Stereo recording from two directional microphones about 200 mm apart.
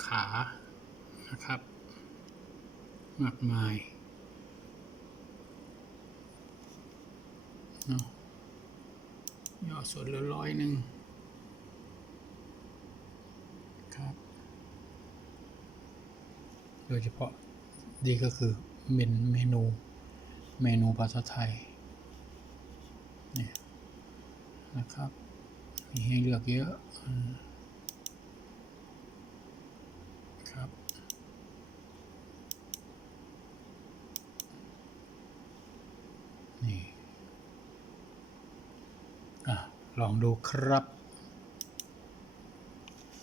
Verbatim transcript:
ขานะครับมากมายเนาะย่อส่วนเหลือร้อยหนึ่งครับโดยเฉพาะดีก็คือเป็นเมนูเมนูภาษาไทยเนี่ยนะครับมีให้เลือกเยอะครับนี่อ่ะลองดูครับ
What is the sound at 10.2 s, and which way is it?
Speech, 5° left (ahead or behind).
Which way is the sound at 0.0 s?
5° left (ahead or behind).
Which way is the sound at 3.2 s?
5° left (ahead or behind).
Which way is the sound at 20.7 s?
15° left (ahead or behind).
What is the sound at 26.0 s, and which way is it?
Speech, 15° left (ahead or behind).